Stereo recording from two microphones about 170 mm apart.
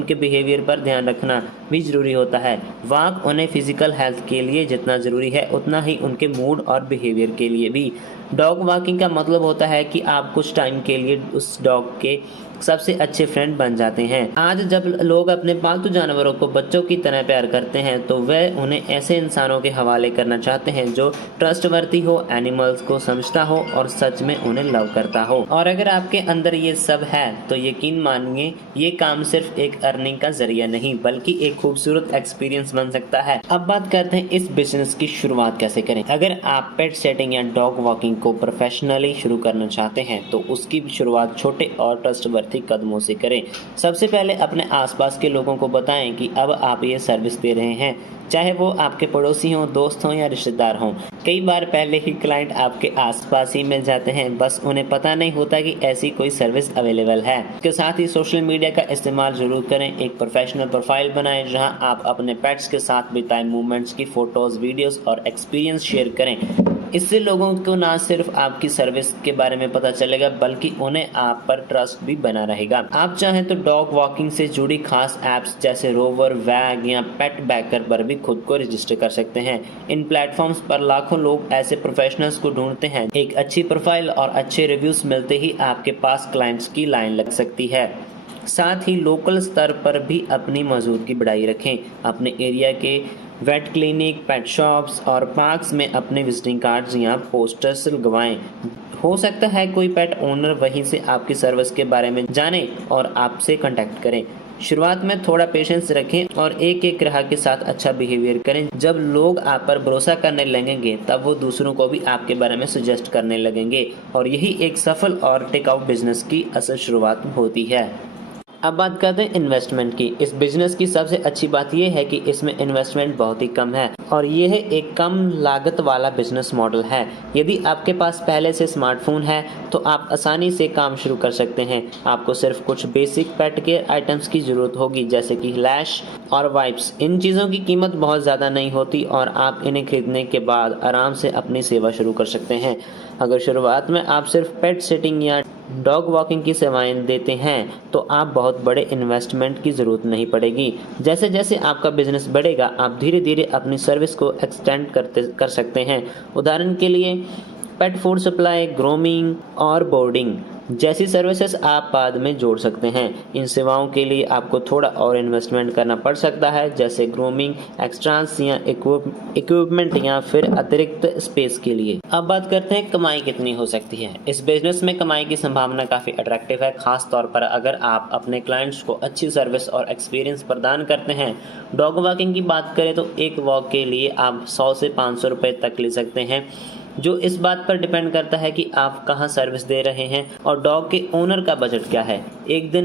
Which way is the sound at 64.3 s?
45° right (ahead or behind).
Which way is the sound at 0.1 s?
50° right (ahead or behind).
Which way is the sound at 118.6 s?
30° right (ahead or behind).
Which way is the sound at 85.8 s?
50° right (ahead or behind).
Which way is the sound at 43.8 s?
45° right (ahead or behind).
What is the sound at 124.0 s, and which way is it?
A man's voice, 20° right (ahead or behind).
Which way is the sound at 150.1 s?
35° right (ahead or behind).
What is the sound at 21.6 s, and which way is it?
A man's voice, 55° right (ahead or behind).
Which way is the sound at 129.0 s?
30° right (ahead or behind).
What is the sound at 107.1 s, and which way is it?
A man's voice, 55° right (ahead or behind).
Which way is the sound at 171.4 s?
35° right (ahead or behind).